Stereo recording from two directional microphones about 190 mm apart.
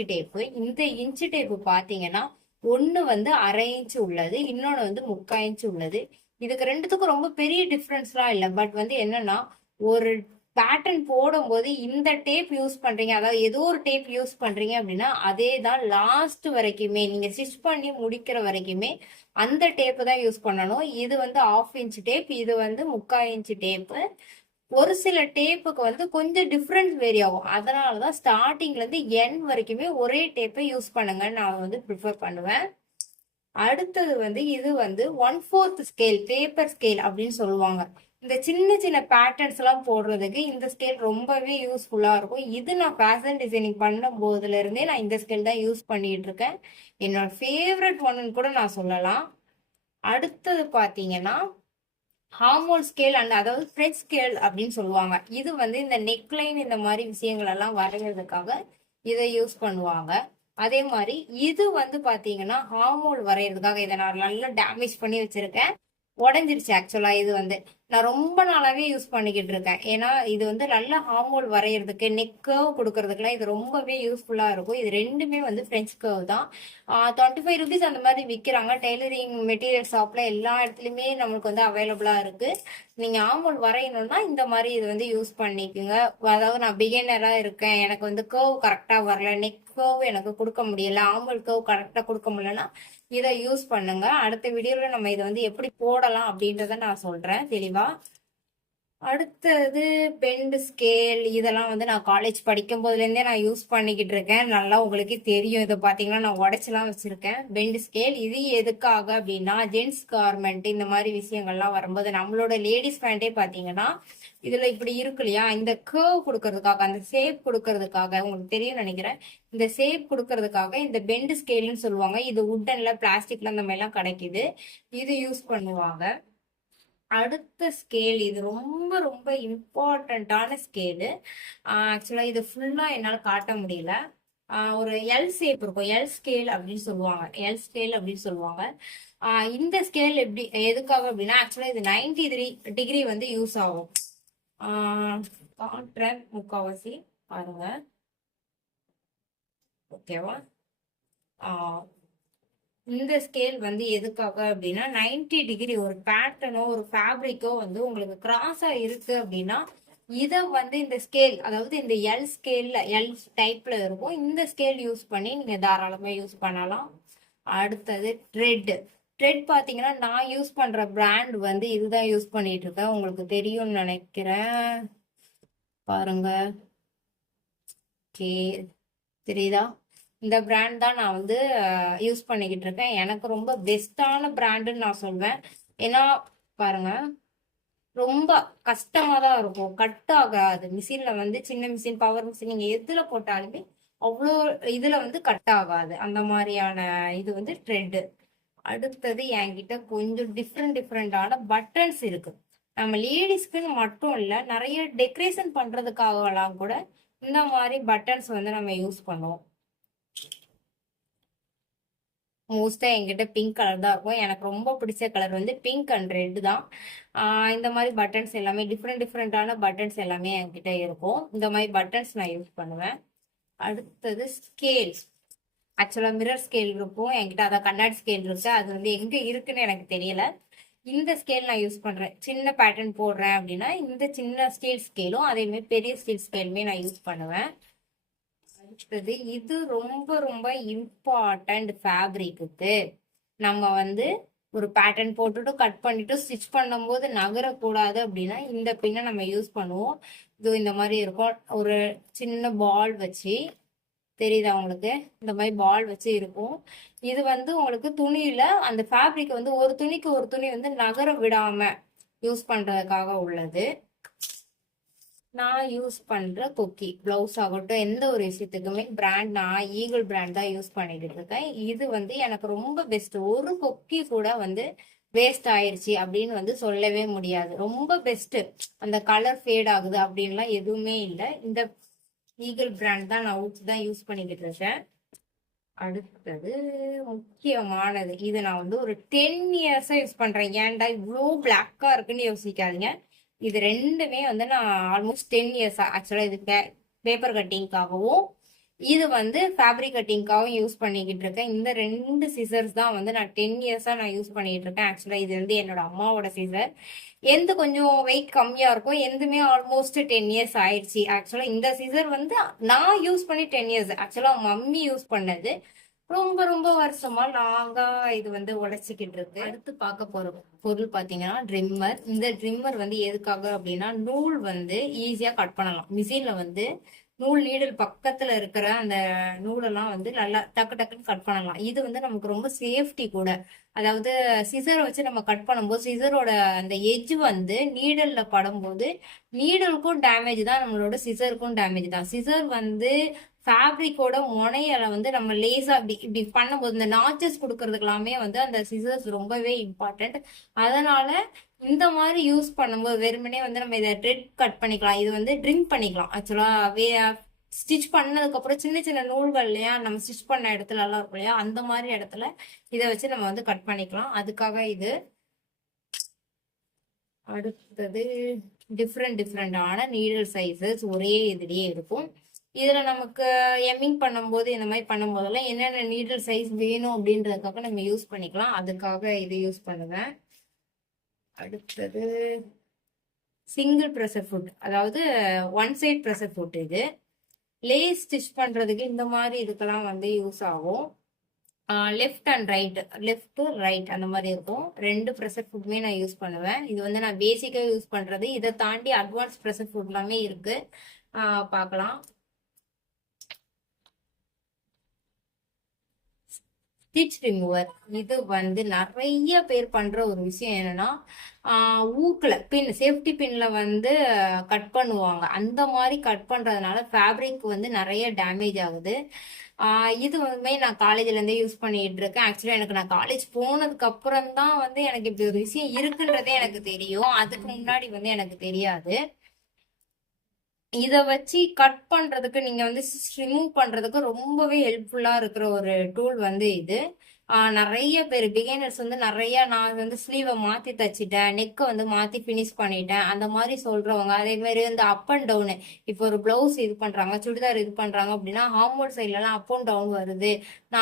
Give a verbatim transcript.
Tape. இந்த inch tape பாத்தீங்கன்னா ஒன்னு வந்து அரை இன்ச்சு உள்ளது, இன்னொன்னு வந்து முக்கா இன்ச்சு உள்ளது. இதுக்கு ரெண்டுத்துக்கும் ரொம்ப பெரிய டிஃபரன்ஸ்லாம் இல்லை. பட் வந்து என்னன்னா ஒரு பேட்டர்ன் போடும்போது இந்த டேப் யூஸ் பண்றீங்க, அதாவது ஏதோ ஒரு டேப் யூஸ் பண்றீங்க அப்படின்னா அதே தான் லாஸ்ட் வரைக்குமே நீங்க ஸ்டிச் பண்ணி முடிக்கிற வரைக்குமே அந்த டேப்பு தான் யூஸ் பண்ணணும். இது வந்து ஆஃப் இன்ச் டேப், இது வந்து முக்கா இன்ச் டேப்பு. ஒரு சில டேப்புக்கு வந்து கொஞ்சம் டிஃப்ரெண்ட் வேரி ஆகும். அதனாலதான் ஸ்டார்டிங்ல இருந்து என் வரைக்குமே ஒரே டேப்பை யூஸ் பண்ணுங்க நான் வந்து ப்ரிஃபர் பண்ணுவேன். அடுத்தது வந்து இது வந்து one fourth scale, paper scale அப்படின்னு சொல்லுவாங்க. இந்த சின்ன சின்ன பேட்டர்ன்ஸ் எல்லாம் போடுறதுக்கு இந்த ஸ்கேல் ரொம்பவே யூஸ்ஃபுல்லா இருக்கும். இது நான் ஃபேஷன் டிசைனிங் பண்ண போதுல இருந்தே நான் இந்த ஸ்கேல் தான் யூஸ் பண்ணிட்டு இருக்கேன். என்னோட ஃபேவரட் ஒன்னு கூட நான் சொல்லலாம். அடுத்தது பாத்தீங்கன்னா ஹார்மோன் ஸ்கேல் அண்ட் அதாவது ஃப்ரெஞ்ச் ஸ்கேல் அப்படின்னு சொல்லுவாங்க. இது வந்து இந்த நெக்லைன் இந்த மாதிரி விஷயங்கள் எல்லாம் வரைகிறதுக்காக இதை யூஸ் பண்ணுவாங்க. அதே மாதிரி இது வந்து பாத்தீங்கன்னா ஹார்மோன் வரைகிறதுக்காக இதை நான் நல்லா டேமேஜ் பண்ணி வச்சிருக்கேன். உடஞ்சிருச்சு ஆக்சுவலா. இது வந்து நான் ரொம்ப நாளாவே யூஸ் பண்ணிக்கிட்டு இருக்கேன். ஏன்னா இது வந்து நல்ல ஹார்மோன் வரைகிறதுக்கு, நெக் கர்வ் கொடுக்கறதுக்குலாம் இது ரொம்பவே யூஸ்ஃபுல்லா இருக்கும். இது ரெண்டுமே வந்து ஃப்ரெஞ்ச் கர்வ் தான். டுவெண்ட்டி ஃபைவ் ருபீஸ் அந்த மாதிரி விற்கிறாங்க. டெய்லரிங் மெட்டீரியல் ஷாப்ல எல்லா இடத்துலயுமே நம்மளுக்கு வந்து அவைலபிளா இருக்கு. நீங்க ஹார்மோன் வரையணும்னா இந்த மாதிரி இது வந்து யூஸ் பண்ணிக்கோங்க. அதாவது நான் பிகினரா இருக்கேன், எனக்கு வந்து கர்வ் கரெக்டா வரல, நெக் கர்வ் எனக்கு கொடுக்க முடியல, ஹார்மோன் கர்வ் கரெக்டா கொடுக்க முடியலன்னா இதை யூஸ் பண்ணுங்க. அடுத்த வீடியோல நம்ம இதை வந்து எப்படி போடலாம் அப்படின்றத நான் சொல்றேன் தெளிவா. அடுத்தது பெண்ட் ஸ்கேல். இதெல்லாம் வந்து நான் காலேஜ் படிக்கும் போதுல இருந்தே நான் யூஸ் பண்ணிக்கிட்டு இருக்கேன். நல்லா உங்களுக்கு தெரியும். இதை பாத்தீங்கன்னா நான் உடைச்செல்லாம் வச்சிருக்கேன். பெண்ட் ஸ்கேல் இது எதுக்காக அப்படின்னா ஜென்ஸ் கார்மெண்ட் இந்த மாதிரி விஷயங்கள்லாம் வரும்போது நம்மளோட லேடிஸ் பேண்டே பாத்தீங்கன்னா இதுல இப்படி இருக்கு இல்லையா, இந்த கர்வ் கொடுக்கறதுக்காக, அந்த ஷேப் கொடுக்கறதுக்காக, உங்களுக்கு தெரியும் நினைக்கிறேன், இந்த ஷேப் கொடுக்கறதுக்காக இந்த பெண்ட் ஸ்கேல்னு சொல்லுவாங்க. இது உட்டன்ல, பிளாஸ்டிக்ல அந்த மாதிரி எல்லாம் கிடைக்குது. இது யூஸ் பண்ணுவாங்க. அடுத்த ஸ்கேல் இது ரொம்ப ரொம்ப இம்பார்ட்டண்ட்டான ஸ்கேலு. ஆக்சுவலா இது ஃபுல்லா என்னால காட்ட முடியல. ஒரு எல் ஷேப் இருக்கும், எல் ஸ்கேல் அப்படின்னு சொல்லுவாங்க, எல் ஸ்கேல் அப்படின்னு சொல்லுவாங்க. இந்த ஸ்கேல் எப்படி எதுக்காக அப்படின்னா ஆக்சுவலா இது நைன்டி த்ரீ டிகிரி வந்து யூஸ் ஆகும். காட்டுறேன் முக்காவாசி பாருங்க, ஓகேவா. இந்த ஸ்கேல் வந்து எதுக்காக அப்படின்னா நைன்டி டிகிரி ஒரு பேட்டர்னோ ஒரு ஃபேப்ரிக்கோ வந்து உங்களுக்கு கிராஸா இருக்கு அப்படின்னா இதை வந்து இந்த ஸ்கேல், அதாவது இந்த எல் ஸ்கேல்ல எல் டைப்ல இருக்கும், இந்த ஸ்கேல் யூஸ் பண்ணி நீங்க தாராளமா யூஸ் பண்ணலாம். அடுத்தது த்ரெட். த்ரெட் பாத்தீங்கன்னா நான் யூஸ் பண்ற பிராண்ட் வந்து இதுதான் யூஸ் பண்ணிட்டு இருக்கேன். உங்களுக்கு தெரியும்னு நினைக்கிறேன், பாருங்க. ஓகே, தெரியுதா? இந்த பிராண்ட் தான் நான் வந்து யூஸ் பண்ணிக்கிட்டு இருக்கேன். எனக்கு ரொம்ப பெஸ்டான பிராண்டுன்னு நான் சொல்வேன். ஏன்னா பாருங்க, ரொம்ப கஷ்டமா தான் இருக்கும், கட் ஆகாது. மிஷின்ல வந்து சின்ன மிஷின், பவர் மிஷின், நீங்க எதுல போட்டாலுமே அவ்வளோ இதுல வந்து கட் ஆகாது. அந்த மாதிரியான இது வந்து த்ரெட். அடுத்தது என்கிட்ட கொஞ்சம் டிஃப்ரெண்ட் டிஃப்ரெண்டான பட்டன்ஸ் இருக்கு. நம்ம லேடிஸ்க்குன்னு மட்டும் இல்ல, நிறைய டெக்கரேஷன் பண்றதுக்காகலாம் கூட இந்த மாதிரி பட்டன்ஸ் வந்து நம்ம யூஸ் பண்ணுவோம். மோஸ்டா என்கிட்ட பிங்க் கலர் தான் இருக்கும். எனக்கு ரொம்ப பிடிச்ச கலர் வந்து பிங்க் அண்ட் ரெட் தான். ஆஹ் இந்த மாதிரி பட்டன்ஸ் எல்லாமே டிஃப்ரெண்ட் டிஃப்ரெண்டான பட்டன்ஸ் எல்லாமே என்கிட்ட இருக்கும். இந்த மாதிரி பட்டன்ஸ் நான் யூஸ் பண்ணுவேன். அடுத்தது ஸ்கேல். ஆக்சுவலா மிரர் ஸ்கேல் இருக்கும் என்கிட்ட, அதான் கண்ணாடி ஸ்கேல் இருக்கு. அது வந்து எங்க இருக்குன்னு எனக்கு தெரியல. இந்த ஸ்கேல் நான் யூஸ் பண்றேன். சின்ன பேட்டர்ன் போடுறேன் அப்படின்னா இந்த சின்ன ஸ்டீல் ஸ்கேலும் அதே மாதிரி பெரிய ஸ்டீல் ஸ்கேலுமே நான் யூஸ் பண்ணுவேன். அடுத்தது இது ரொம்ப ரொம்ப இம்பார்ட்டன்ட் ஃபேப்ரிக்கு. நம்ம வந்து ஒரு பேட்டர்ன் போட்டுட்டு கட் பண்ணிட்டு ஸ்டிச் பண்ணும்போது நகரக்கூடாது அப்படின்னா இந்த பின்னை நம்ம யூஸ் பண்ணுவோம். இது இந்த மாதிரி இருக்கும், ஒரு சின்ன பால் வச்சு, தெரியுதா உங்களுக்கு? இந்த மாதிரி பால் வச்சு இருக்கும். இது வந்து உங்களுக்கு துணியில அந்த ஃபேப்ரிக் வந்து ஒரு துணிக்கு ஒரு துணி வந்து நகர விடாம யூஸ் பண்றதுக்காக உள்ளது. நான் யூஸ் பண்ற கொக்கி பிளவுஸ் ஆகட்டும், எந்த ஒரு விஷயத்துக்குமே பிராண்ட் நான் ஈகிள் பிராண்ட் தான் யூஸ் பண்ணிட்டு இருக்கேன். இது வந்து எனக்கு ரொம்ப பெஸ்ட். ஒரு கொக்கி கூட வந்து வேஸ்ட் ஆயிடுச்சு அப்படின்னு வந்து சொல்லவே முடியாது. ரொம்ப பெஸ்ட். அந்த கலர் ஃபேட் ஆகுது அப்படின்லாம் எதுவுமே இல்லை. இந்த ஈகிள் பிராண்ட் தான் நான் ஊற்றி தான் யூஸ் பண்ணிக்கிட்டு இருக்கேன். அடுத்தது முக்கியமானது, இது நான் வந்து ஒரு டென் இயர்ஸா யூஸ் பண்றேன். ஏன்டா இவ்வளோ பிளாக்கா இருக்குன்னு யோசிக்காதீங்க. இது ரெண்டுமே வந்து நான் ஆல்மோஸ்ட் டென் இயர்ஸா ஆக்சுவலா இது பேப்பர் கட்டிங்காகவும் இது வந்து ஃபேப்ரிக் கட்டிங்காகவும் யூஸ் பண்ணிக்கிட்டு இருக்கேன். இந்த ரெண்டு சிசர்ஸ் தான் வந்து நான் டென் இயர்ஸா நான் யூஸ் பண்ணிட்டு இருக்கேன். ஆக்சுவலா இது வந்து என்னோட அம்மாவோட சிசர். எந்த கொஞ்சம் வெயிட் கம்மியா இருக்கும், எதுவுமே ஆல்மோஸ்ட் டென் இயர்ஸ் ஆயிடுச்சு. ஆக்சுவலா இந்த சிசர் வந்து நான் யூஸ் பண்ணி டென் இயர்ஸ் ஆக்சுவலா மம்மி யூஸ் பண்ணது ரொம்ப ரொம்ப வருஷமா லாங்கா இது வந்து உடைச்சிக்கிட்டு இருக்கு. அடுத்து பார்க்க போற பொருள் பாத்தீங்கன்னா ட்ரிம்மர். இந்த ட்ரிம்மர் வந்து எதுக்காக அப்படின்னா நூல் வந்து ஈஸியா கட் பண்ணலாம். மிஷின்ல வந்து நூல் நீடல் பக்கத்துல இருக்கிற அந்த நூலெல்லாம் வந்து நல்லா டக்கு டக்குன்னு கட் பண்ணலாம். இது வந்து நமக்கு ரொம்ப சேஃப்டி கூட. அதாவது சிசரை வச்சு நம்ம கட் பண்ணும்போது சிசரோட அந்த எஜ் வந்து நீடல்ல படும்போது நீடலுக்கும் டேமேஜ் தான், நம்மளோட சிசருக்கும் டேமேஜ் தான். சிசர் வந்து ஃபேப்ரிக்கோட முனையில வந்து நம்ம லேசா இப்படி இப்படி பண்ணும்போது இந்த நாச்சஸ் கொடுக்கறதுக்கு எல்லாமே வந்து அந்த சிசர்ஸ் ரொம்பவே இம்பார்ட்டன்ட். அதனால இந்த மாதிரி யூஸ் பண்ணும்போது வெறுமனே வந்து நம்ம இதை த்ரெட் கட் பண்ணிக்கலாம். இது வந்து ட்ரிம் பண்ணிக்கலாம். ஆக்சுவலா வே ஸ்டிச் பண்ணதுக்கு அப்புறம் சின்ன சின்ன நூல்கள் இல்லையா, நம்ம ஸ்டிச் பண்ண இடத்துல எல்லாம் இருக்கும் இல்லையா, அந்த மாதிரி இடத்துல இதை வச்சு நம்ம வந்து கட் பண்ணிக்கலாம். அதுக்காக இது. அடுத்தது டிஃப்ரெண்ட் டிஃப்ரெண்டான நீடல் சைஸஸ் ஒரே இதுலயே இருக்கும். இதுல நமக்கு எம்மிங் பண்ணும்போது இந்த மாதிரி பண்ணும் போதெல்லாம் என்னென்ன நீடல் சைஸ் வேணும் அப்படின்றதுக்காக நம்ம யூஸ் பண்ணிக்கலாம். அதுக்காக இது யூஸ் பண்ணுவேன். அடுத்தது சிங்கிள் ப்ரெஷர் ஃபுட், அதாவது ஒன் சைட் ப்ரெஷர் ஃபுட். இது லேஸ் ஸ்டிச் பண்றதுக்கு இந்த மாதிரி இதுக்கெல்லாம் வந்து யூஸ் ஆகும். Left and right, left right அந்த மாதிரி இருக்கும். ரெண்டு ப்ரெஷர் ஃபுட்மே நான் யூஸ் பண்ணுவேன். இது வந்து நான் பேசிக்கா யூஸ் பண்றது. இதை தாண்டி அட்வான்ஸ் ப்ரெஷர் ஃபுட் எல்லாமே இருக்கு, பார்க்கலாம். ஸ்டிச் ரிமூவர், இது வந்து நிறைய பேர் பண்ற ஒரு விஷயம் என்னன்னா ஊக்குல பின் சேஃப்டி பின்ல வந்து கட் பண்ணுவாங்க. அந்த மாதிரி கட் பண்றதுனால ஃபேப்ரிக் வந்து நிறைய டேமேஜ் ஆகுது. ஆஹ் இது வந்து நான் காலேஜ்ல இருந்தே யூஸ் பண்ணிட்டு இருக்கேன். ஆக்சுவலா எனக்கு நான் காலேஜ் போனதுக்கு அப்புறம் தான் வந்து எனக்கு இப்படி ஒரு விஷயம் இருக்குன்றதே எனக்கு தெரியும். அதுக்கு முன்னாடி வந்து எனக்கு தெரியாது. இத வச்சு கட் பண்றதுக்கு நீங்க வந்து ரிமூவ் பண்றதுக்கு ரொம்பவே ஹெல்ப்ஃபுல்லா இருக்கிற ஒரு டூல் வந்து இது. ஆஹ் நிறைய பேர் பிகினர்ஸ் வந்து நிறைய நான் வந்து ஸ்லீவை மாத்தி தச்சிட்டேன், நெக்கை வந்து மாத்தி பினிஷ் பண்ணிட்டேன் அந்த மாதிரி சொல்றவங்க, அதே மாதிரி வந்து அப் அண்ட் டவுனு, இப்போ ஒரு பிளவுஸ் இது பண்றாங்க, சுடிதார் இது பண்றாங்க அப்படின்னா ஹார்மோன் சைட்ல எல்லாம் அப் அண்ட் டவுன் வருது.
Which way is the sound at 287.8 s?
50° left (ahead or behind).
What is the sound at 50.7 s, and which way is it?
A woman's voice, 50° left (ahead or behind).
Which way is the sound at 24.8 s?
45° left (ahead or behind).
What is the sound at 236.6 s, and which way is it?
A woman's voice, 45° left (ahead or behind).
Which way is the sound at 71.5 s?
45° left (ahead or behind).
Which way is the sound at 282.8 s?
55° left (ahead or behind).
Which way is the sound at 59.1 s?
45° left (ahead or behind).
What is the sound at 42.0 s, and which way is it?
A woman's voice, 40° left (ahead or behind).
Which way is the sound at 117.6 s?
45° left (ahead or behind).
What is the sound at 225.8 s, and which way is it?
A woman's voice, 50° left (ahead or behind).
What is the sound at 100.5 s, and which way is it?
A woman's voice, 50° left (ahead or behind).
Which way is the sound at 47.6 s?
40° left (ahead or behind).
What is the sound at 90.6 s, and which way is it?
A woman's voice, 45° left (ahead or behind).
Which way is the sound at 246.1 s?
45° left (ahead or behind).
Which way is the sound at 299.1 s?
45° left (ahead or behind).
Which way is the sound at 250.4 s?
45° left (ahead or behind).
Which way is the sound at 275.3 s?
45° left (ahead or behind).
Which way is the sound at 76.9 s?
45° left (ahead or behind).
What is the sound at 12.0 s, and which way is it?
A woman's voice, 45° left (ahead or behind).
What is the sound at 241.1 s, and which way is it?
A woman's voice, 40° left (ahead or behind).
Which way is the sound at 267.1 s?
45° left (ahead or behind).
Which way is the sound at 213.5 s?
45° left (ahead or behind).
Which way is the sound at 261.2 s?
45° left (ahead or behind).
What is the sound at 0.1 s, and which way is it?
A woman's voice, 40° left (ahead or behind).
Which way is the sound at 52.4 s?
45° left (ahead or behind).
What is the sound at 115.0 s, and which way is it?
A woman's voice, 45° left (ahead or behind).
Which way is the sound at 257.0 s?
40° left (ahead or behind).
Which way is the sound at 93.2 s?
50° left (ahead or behind).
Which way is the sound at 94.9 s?
45° left (ahead or behind).